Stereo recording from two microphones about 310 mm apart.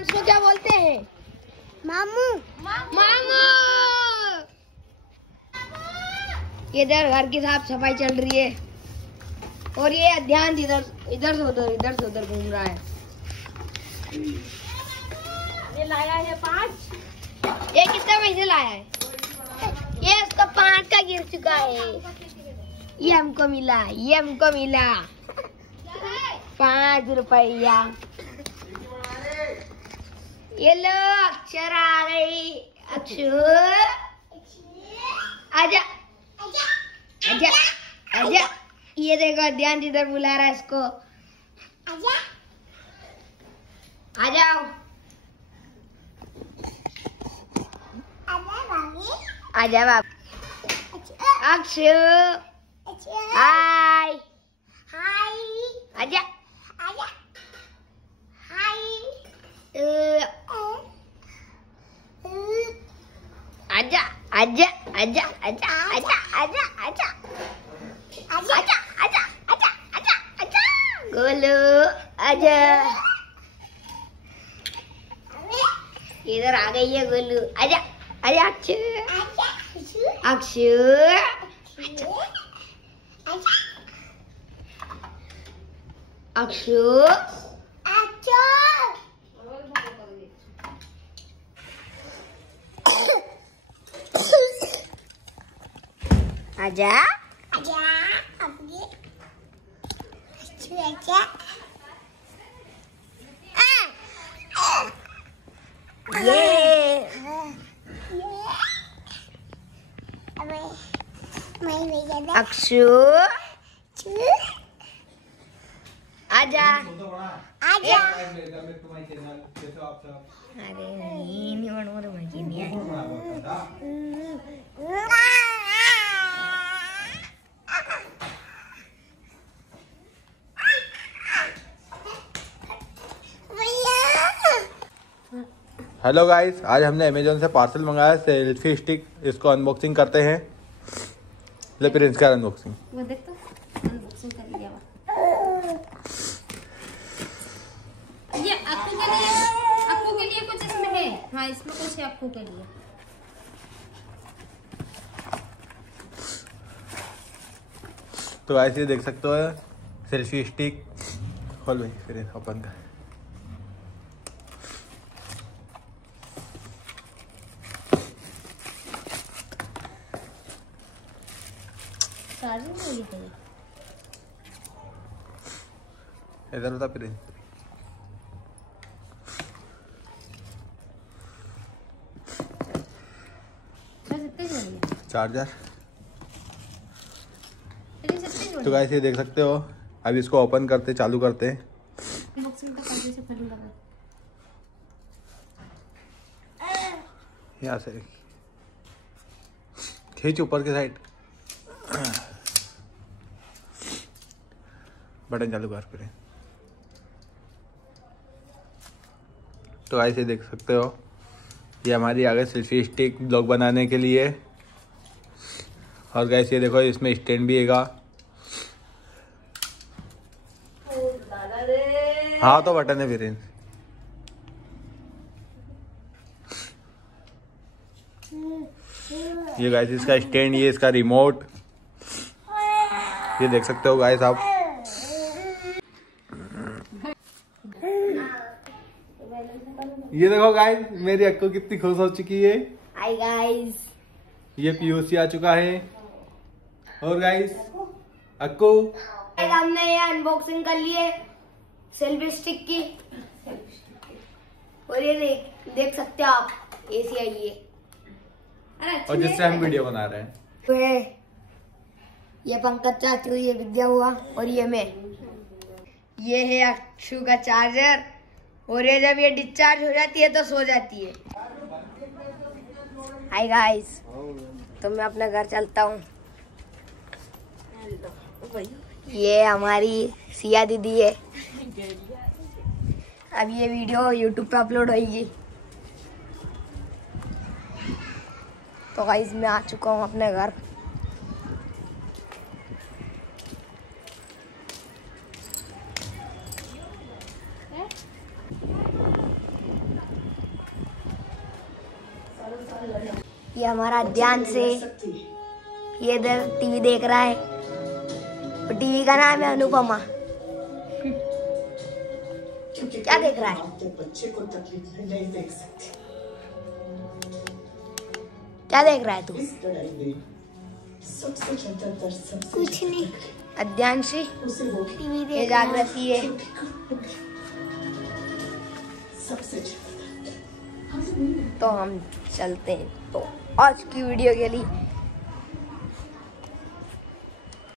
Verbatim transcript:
उसको क्या बोलते हैं? मामू। मामू। इधर घर की साफ सफाई चल रही है और ये ध्यान इधर इधर से उधर इधर से उधर घूम रहा है। ये लाया है पाँच। ये कितने पैसे लाया है? ये उसका पाँच का गिर चुका है। ये हमको मिला, ये हमको मिला पाँच रुपया। ये लो अक्षर आ गई। अक्षर आजा आजा आजा। ये देखो ध्यान इधर बुला रहा है इसको। आजा आ जाओ आजा बाबू। अक्षर हाय हाय आजा आजा हाय आजा आजा आजा आजा आजा आजा आजा आजा आजा आजा आजा आजा आजा गोलू आजा। इधर आ गई है गोलू। आजा आजा अक्षर अक्षर अक्षर आजा आजा आजा ये अक्षु आजा आजा। अरे नहीं बनवा तो मजा नहीं हेलो गाइस, आज हमने अमेजोन से पार्सल मंगाया सेल्फी स्टिक। इसको अनबॉक्सिंग करते हैं। ले प्रिंस का अनबॉक्सिंग। वो देख तो अनबॉक्सिंग कर लिया। ये आपको के लिए आपको के लिए कुछ इसमें है। हाँ, इसमें कुछ है आपको के लिए। तो ऐसे देख सकते हो सेल्फी स्टिक। खोल भाई फिर ओपन कर। Charging Eda lo tapire. Charger. तो गाइस ये देख सकते हो, अभी इसको ओपन करते चालू करते हैं। यहाँ से खींच ऊपर की साइड, बटन चालू कर फिर। तो गाइस ये देख सकते हो, ये हमारी आगे सेल्फी स्टिक ब्लॉग बनाने के लिए। और गाइस ये देखो इसमें स्टैंड भी हैगा। हाँ तो बटन है फिर। ये गाइस इसका स्टैंड, ये इसका रिमोट, ये देख सकते हो गाइस आप। ये देखो गाइस मेरी अक्को कितनी खुश हो चुकी है। हाय गाइस, ये पीयूसी आ चुका है। और गाइस अक्को हमने ये अनबॉक्सिंग कर लिए सेल्फी स्टिक की। और ये देख देख सकते हो आप, एसी आई है और जिससे हम वीडियो बना रहे हैं। तो ये पंकज चाचू, ये विद्या हुआ और ये मैं। ये है अक्षु का चार्जर। और ये जब ये डिस्चार्ज हो जाती है तो सो जाती है। हाय गाइस, तो मैं अपने घर चलता हूँ। ये हमारी सिया दीदी है। अब ये वीडियो यूट्यूब पे अपलोड होगी। तो गाइस मैं आ चुका हूँ अपने घर। ये हमारा ध्यान से ये इधर टीवी देख रहा है। और टीवी का नाम है अनुपमा। क्या देख रहा है? बच्चे को तकलीफ नहीं देख सकते। क्या देख रहा है तू? सबसे ज्यादा दर्द कुछ नहीं। अध्यांशी टीवी देख जागृति है। सबसे तो हम चलते हैं। तो आज की वीडियो के लिए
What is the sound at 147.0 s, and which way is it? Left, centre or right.
Vehicle, centre.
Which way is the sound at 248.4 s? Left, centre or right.
Centre.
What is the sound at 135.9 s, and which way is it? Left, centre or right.
A man's voice, centre.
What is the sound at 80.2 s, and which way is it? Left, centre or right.
A woman's voice, centre.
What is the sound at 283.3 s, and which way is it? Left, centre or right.
A woman's voice, centre.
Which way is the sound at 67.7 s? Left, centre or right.
Centre.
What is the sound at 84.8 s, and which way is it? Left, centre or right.
Typing, centre.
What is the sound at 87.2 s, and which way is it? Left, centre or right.
Child singing, centre.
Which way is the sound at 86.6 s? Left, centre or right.
Centre.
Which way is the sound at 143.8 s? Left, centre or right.
Centre.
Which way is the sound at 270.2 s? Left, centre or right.
Centre.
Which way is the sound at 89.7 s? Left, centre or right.
Centre.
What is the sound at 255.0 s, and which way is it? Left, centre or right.
Speech, centre.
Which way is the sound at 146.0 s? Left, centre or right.
Centre.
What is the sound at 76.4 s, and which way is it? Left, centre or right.
A woman's voice, centre.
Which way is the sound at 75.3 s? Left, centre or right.
Centre.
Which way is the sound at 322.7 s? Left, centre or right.
Centre.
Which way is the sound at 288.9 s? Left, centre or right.
Centre.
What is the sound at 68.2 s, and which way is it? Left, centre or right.
Children playing, centre.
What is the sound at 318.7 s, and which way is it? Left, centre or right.
Child singing, centre.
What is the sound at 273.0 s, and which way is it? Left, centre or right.
Speech, centre.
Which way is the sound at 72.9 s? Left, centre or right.
Centre.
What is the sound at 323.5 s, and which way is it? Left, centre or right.
Child singing, centre.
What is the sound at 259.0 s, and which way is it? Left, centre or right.
Speech, centre.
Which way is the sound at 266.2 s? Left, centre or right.
Centre.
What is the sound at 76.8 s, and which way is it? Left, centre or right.
A woman's voice, centre.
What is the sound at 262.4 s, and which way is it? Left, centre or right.
Speech, centre.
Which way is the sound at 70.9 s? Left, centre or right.
Centre.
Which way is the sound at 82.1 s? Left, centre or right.
Centre.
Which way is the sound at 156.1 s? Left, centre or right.
Centre.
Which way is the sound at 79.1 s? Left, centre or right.
Centre.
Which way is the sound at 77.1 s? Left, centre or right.
Centre.